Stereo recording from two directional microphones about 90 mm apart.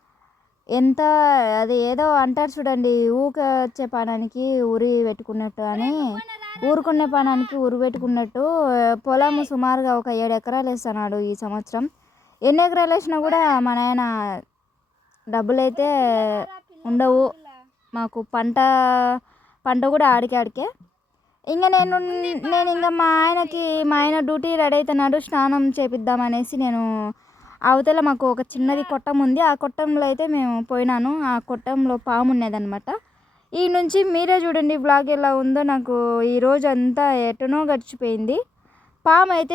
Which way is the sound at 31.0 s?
5° left (ahead or behind).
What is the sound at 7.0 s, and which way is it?
Speech, 50° left (ahead or behind).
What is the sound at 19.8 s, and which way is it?
A woman's voice, 15° left (ahead or behind).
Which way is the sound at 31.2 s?
15° left (ahead or behind).